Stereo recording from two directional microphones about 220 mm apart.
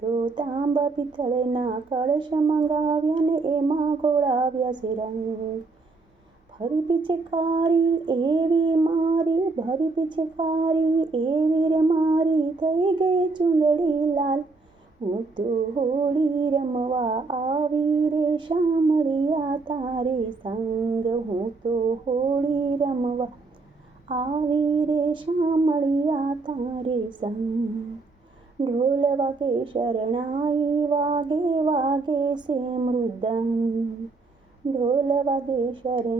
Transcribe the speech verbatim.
તો તાંબા પિત્તળના કળશ મંગાવ્યા ને એમાં ગોળાવ્યા છે રંગ. ભરી પિચકારી એવી મારી, ભરી પિચકારી એવી રે મારી, થઈ ગઈ ચૂંદડી લાલ. હું તો હોળી રમવા આવી રે શામળિયા તારે સંગ. હું તો હોળી રમવા આવી રે શામળિયા તારે સંગ. ઢોલ વાગે શરણાઈ વાગે વાગે છે મૃદંગ. ઢોલ વાગે શરણ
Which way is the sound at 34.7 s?
25° right (ahead or behind).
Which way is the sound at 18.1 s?
20° right (ahead or behind).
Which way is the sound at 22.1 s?
25° right (ahead or behind).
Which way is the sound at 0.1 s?
20° right (ahead or behind).